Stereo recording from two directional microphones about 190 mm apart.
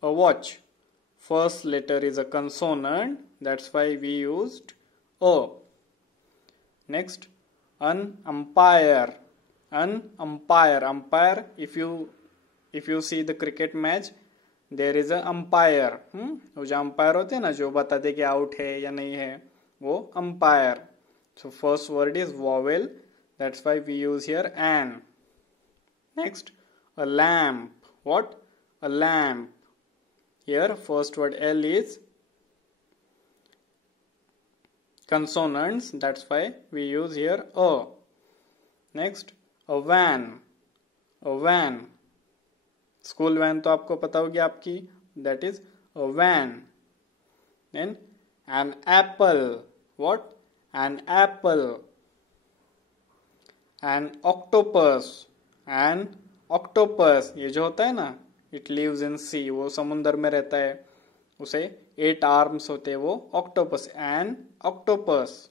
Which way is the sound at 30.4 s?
25° left (ahead or behind).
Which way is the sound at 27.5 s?
10° left (ahead or behind).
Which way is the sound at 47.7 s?
25° left (ahead or behind).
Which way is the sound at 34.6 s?
20° left (ahead or behind).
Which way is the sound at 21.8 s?
20° left (ahead or behind).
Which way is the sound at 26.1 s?
20° left (ahead or behind).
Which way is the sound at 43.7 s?
20° left (ahead or behind).